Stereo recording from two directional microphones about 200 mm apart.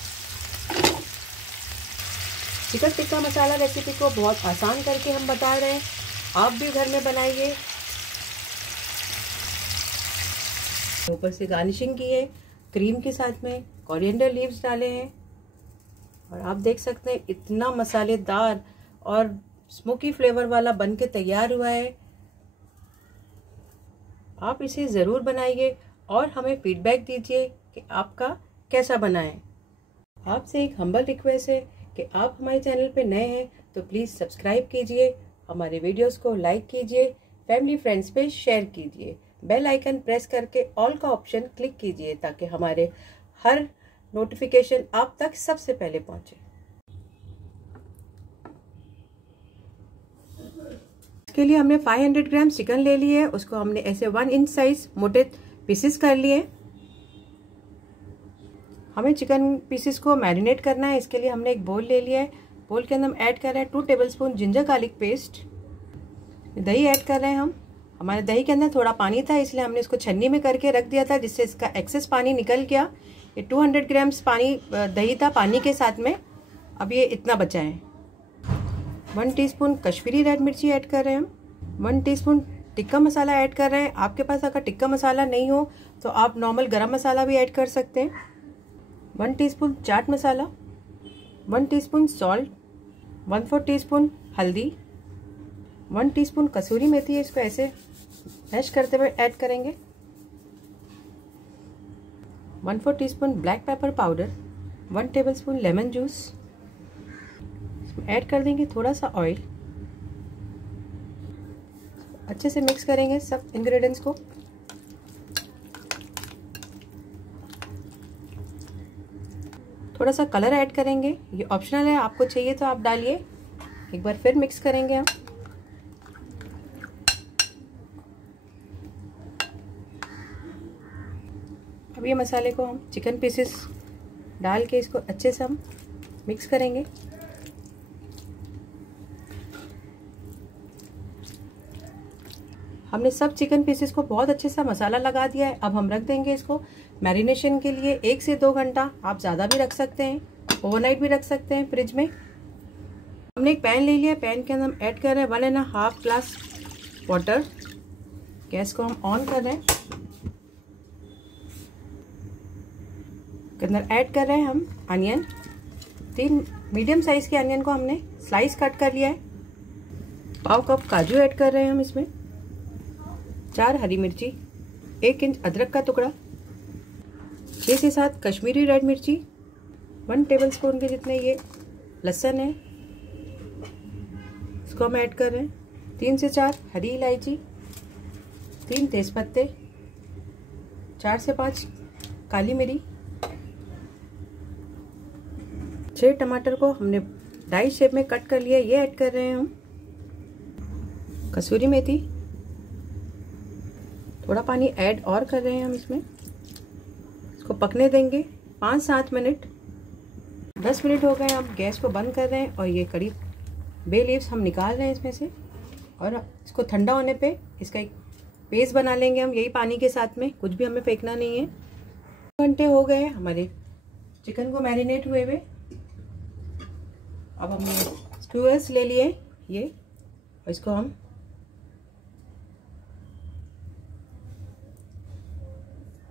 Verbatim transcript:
Chicken tikka masala recipe को बहुत आसान करके हम बता रहे हैं, आप भी घर में बनाइए। ऊपर से गार्निशिंग की है क्रीम के साथ में, कोरिएंडर लीव्स डाले हैं और आप देख सकते हैं इतना मसालेदार और स्मोकी फ्लेवर वाला बन के तैयार हुआ है। आप इसे ज़रूर बनाइए और हमें फीडबैक दीजिए कि आपका कैसा बना है। आपसे एक हम्बल रिक्वेस्ट है कि आप हमारे चैनल पे नए हैं तो प्लीज़ सब्सक्राइब कीजिए, हमारे वीडियोस को लाइक कीजिए, फैमिली फ्रेंड्स पे शेयर कीजिए, बेल आइकन प्रेस करके ऑल का ऑप्शन क्लिक कीजिए ताकि हमारे हर नोटिफिकेशन आप तक सबसे पहले पहुंचे। इसके लिए हमने पाँच सौ ग्राम चिकन ले लिए है, उसको हमने ऐसे वन इंच साइज मोटे पीसेस कर लिए। हमें चिकन पीसेस को मैरिनेट करना है, इसके लिए हमने एक बोल ले लिया है। बोल के अंदर हम ऐड कर रहे हैं two tablespoon ginger garlic paste. दही ऐड कर रहे हैं हम। हमारे दही के अंदर थोड़ा पानी था इसलिए हमने इसको छन्नी में करके रख दिया था जिससे इसका एक्सेस पानी निकल गया। ये दो सौ ग्राम्स पानी दही था पानी के साथ में, अब ये इतना बचा है। वन टीस्पून कश्मीरी रेड मिर्ची ऐड कर रहे हैं हम। One teaspoon tikka masala add कर रहे हैं। आपके पास अगर टिक्का मसाला नहीं हो तो आप नॉर्मल गरम मसाला भी ऐड कर सकते हैं। One teaspoon chaat masala, one teaspoon salt, one four teaspoon हल्दी, वन टीस्पून कसूरी मेथी है, इसको ऐसे मैश करते हुए ऐड करेंगे। One four teaspoon black pepper powder, one tablespoon lemon juice, इसमें ऐड कर देंगे थोड़ा सा ऑयल। अच्छे से मिक्स करेंगे सब इंग्रेडिएंट्स को। थोड़ा सा कलर ऐड करेंगे, ये ऑप्शनल है, आपको चाहिए तो आप डालिए। एक बार फिर मिक्स करेंगे हम। अब ये मसाले को हम चिकन पीसेस डाल के इसको अच्छे से हम मिक्स करेंगे। हमने सब चिकन पीसेस को बहुत अच्छे से मसाला लगा दिया है। अब हम रख देंगे इसको मैरिनेशन के लिए एक से दो घंटा। आप ज़्यादा भी रख सकते हैं, ओवरनाइट भी रख सकते हैं फ्रिज में। हमने एक पैन ले लिया, पैन के अंदर हम ऐड कर रहे हैं one and half glass water. Gas को हम ऑन कर रहे हैं, के अंदर ऐड कर रहे हैं हम अनियन। तीन मीडियम साइज के अनियन को हमने स्लाइस कट कर लिया है। पाव कप काजू ऐड कर रहे हैं हम इसमें। चार हरी मिर्ची, एक इंच अदरक का टुकड़ा, छः से सात कश्मीरी रेड मिर्ची, वन टेबलस्पून के जितने ये लहसुन है इसको हम ऐड कर रहे हैं। तीन से चार हरी इलायची, तीन तेज़पत्ते, चार से पाँच काली मिरी, छः टमाटर को हमने डाई शेप में कट कर लिया, ये ऐड कर रहे हैं हम। कसूरी मेथी, थोड़ा पानी ऐड और कर रहे हैं हम इसमें। इसको पकने देंगे पाँच सात मिनट। दस मिनट हो गए, अब गैस को बंद कर रहे हैं और ये कड़ी बे लीव्स हम निकाल रहे हैं इसमें से और इसको ठंडा होने पे इसका एक पेस्ट बना लेंगे हम, यही पानी के साथ में, कुछ भी हमें फेंकना नहीं है। घंटे हो गए हमारे चिकन को मैरिनेट हुए हुए। अब हमने स्क्यूअर्स ले लिए ये और इसको हम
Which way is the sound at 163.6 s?
5° left (ahead or behind).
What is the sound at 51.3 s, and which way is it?
Speech, 5° right (ahead or behind).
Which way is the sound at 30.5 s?
35° left (ahead or behind).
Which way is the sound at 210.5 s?
10° left (ahead or behind).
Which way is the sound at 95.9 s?
10° left (ahead or behind).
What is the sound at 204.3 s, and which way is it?
Speech, 5° right (ahead or behind).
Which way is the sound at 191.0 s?
15° left (ahead or behind).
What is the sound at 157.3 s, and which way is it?
Speech, centre (ahead or behind).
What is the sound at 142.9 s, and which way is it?
Speech, 5° left (ahead or behind).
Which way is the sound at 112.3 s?
15° left (ahead or behind).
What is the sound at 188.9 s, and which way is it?
Speech, 15° left (ahead or behind).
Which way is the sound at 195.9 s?
5° right (ahead or behind).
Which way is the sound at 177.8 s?
Centre (ahead or behind).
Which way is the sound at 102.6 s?
5° left (ahead or behind).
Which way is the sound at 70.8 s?
Centre (ahead or behind).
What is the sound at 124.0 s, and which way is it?
Speech, 20° left (ahead or behind).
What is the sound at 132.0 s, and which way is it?
Speech, 5° left (ahead or behind).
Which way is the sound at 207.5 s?
5° right (ahead or behind).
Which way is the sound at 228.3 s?
25° left (ahead or behind).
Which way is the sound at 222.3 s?
15° left (ahead or behind).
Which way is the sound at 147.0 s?
30° left (ahead or behind).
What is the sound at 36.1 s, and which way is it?
A woman's voice, 25° left (ahead or behind).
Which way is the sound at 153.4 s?
5° right (ahead or behind).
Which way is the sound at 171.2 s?
5° right (ahead or behind).